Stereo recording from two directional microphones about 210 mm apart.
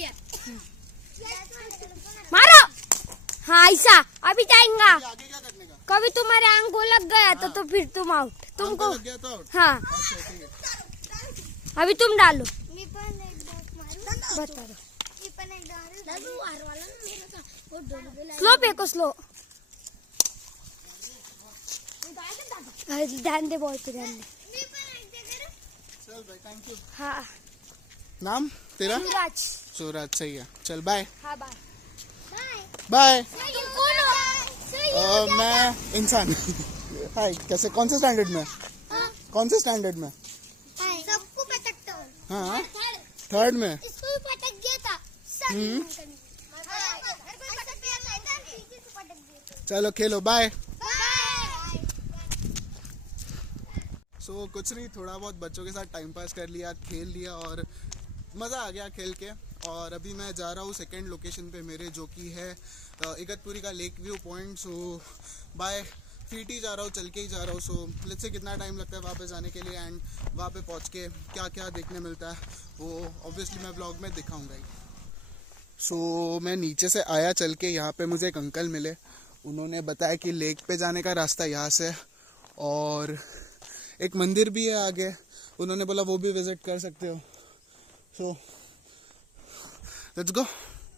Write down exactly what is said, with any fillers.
मारो। हाँ ऐसा अभी जाएगा। कभी तुम्हारे आंख को लग गया तो तो फिर तुम आउट। तुमको हाँ अभी तुम डालो। बता दो। स्लो फेंको स्लो। ध्यान दे बॉल पे ध्यान दे। चल भाई थैंक यू। हाँ नाम तेरा? सूरज। सूरज सही है। चल बाय। हाँ बाय बाय। मैं इंसान। हाय कैसे कौन से स्टैंडर्ड में? हाँ? कौन से स्टैंडर्ड में? सबको पटकता हूँ। हाँ थर्ड में। इसको भी पटक गया था। चलो खेलो बाय। सो so, कुछ नहीं थोड़ा बहुत बच्चों के साथ टाइम पास कर लिया, खेल लिया और मज़ा आ गया खेल के। और अभी मैं जा रहा हूँ सेकंड लोकेशन पे मेरे, जो कि है इगतपुरी का लेक व्यू पॉइंट। सो बाय फीट ही जा रहा हूँ, चल के ही जा रहा हूँ। सो लेट्स से कितना टाइम लगता है वहाँ पे जाने के लिए एंड वहाँ पे पहुँच के क्या क्या देखने मिलता है वो ऑब्वियसली मैं व्लॉग में दिखाऊंगा ही। सो so, मैं नीचे से आया चल के, यहाँ पे मुझे एक अंकल मिले। उन्होंने बताया कि लेक पे जाने का रास्ता यहाँ से और एक मंदिर भी है आगे, उन्होंने बोला वो भी विजिट कर सकते हो। So let's go.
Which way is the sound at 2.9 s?
5° right (ahead or behind).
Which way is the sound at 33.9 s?
5° right (ahead or behind).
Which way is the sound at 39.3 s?
15° right (ahead or behind).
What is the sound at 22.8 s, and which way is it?
Speech, centre (ahead or behind).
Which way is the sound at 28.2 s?
5° left (ahead or behind).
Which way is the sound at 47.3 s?
Centre (ahead or behind).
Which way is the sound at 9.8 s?
50° left (ahead or behind).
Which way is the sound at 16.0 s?
55° right (ahead or behind).